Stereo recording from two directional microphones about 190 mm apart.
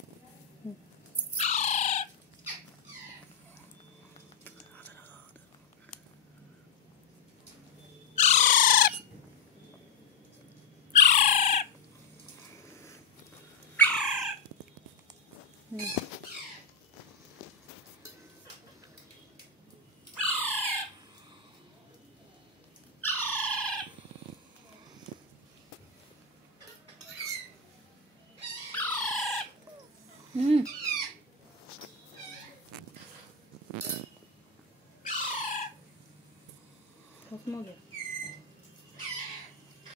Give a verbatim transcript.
Hmm. खत्म हो गया।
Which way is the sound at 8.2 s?
40° left (ahead or behind).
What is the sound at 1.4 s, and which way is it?
Bird, 35° left (ahead or behind).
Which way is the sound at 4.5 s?
10° left (ahead or behind).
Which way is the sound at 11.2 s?
40° left (ahead or behind).